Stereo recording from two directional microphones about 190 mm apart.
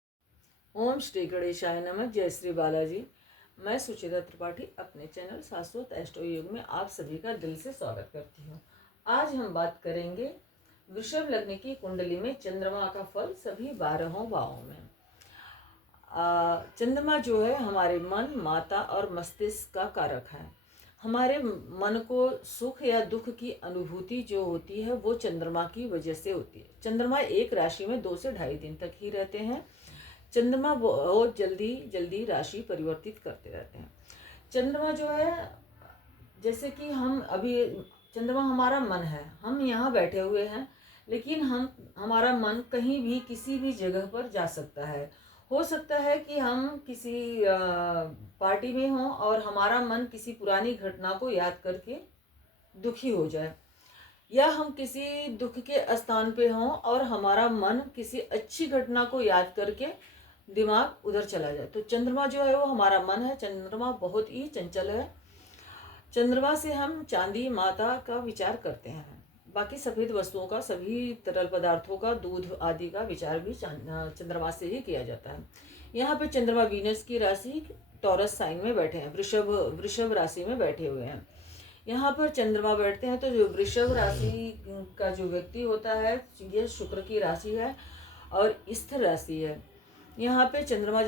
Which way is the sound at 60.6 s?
35° left (ahead or behind).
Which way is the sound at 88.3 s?
35° left (ahead or behind).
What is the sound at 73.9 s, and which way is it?
A woman's voice, 35° left (ahead or behind).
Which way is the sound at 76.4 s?
35° left (ahead or behind).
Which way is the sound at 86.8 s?
35° left (ahead or behind).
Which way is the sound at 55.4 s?
35° left (ahead or behind).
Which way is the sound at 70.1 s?
35° left (ahead or behind).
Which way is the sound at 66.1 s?
35° left (ahead or behind).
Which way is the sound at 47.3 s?
30° left (ahead or behind).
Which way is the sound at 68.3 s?
35° left (ahead or behind).